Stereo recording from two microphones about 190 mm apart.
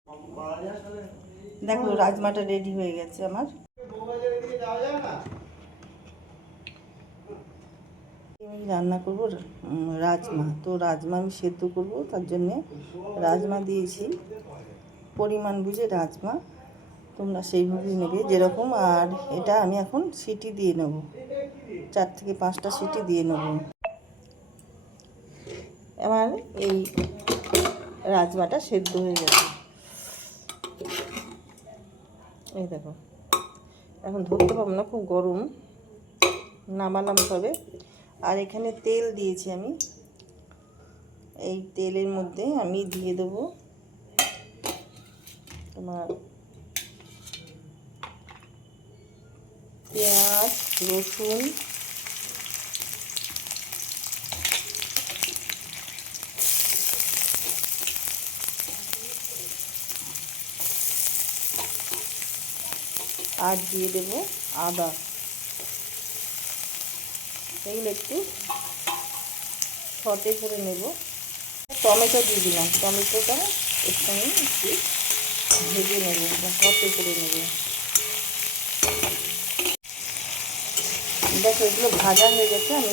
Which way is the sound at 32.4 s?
10° right (ahead or behind).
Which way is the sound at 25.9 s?
15° right (ahead or behind).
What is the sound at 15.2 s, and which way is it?
Speech, 20° right (ahead or behind).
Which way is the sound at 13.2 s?
20° right (ahead or behind).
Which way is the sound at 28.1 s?
10° right (ahead or behind).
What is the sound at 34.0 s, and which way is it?
Speech, 10° right (ahead or behind).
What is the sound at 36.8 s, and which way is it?
Speech, 10° right (ahead or behind).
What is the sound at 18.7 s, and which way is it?
Speech, 20° right (ahead or behind).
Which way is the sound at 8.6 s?
20° right (ahead or behind).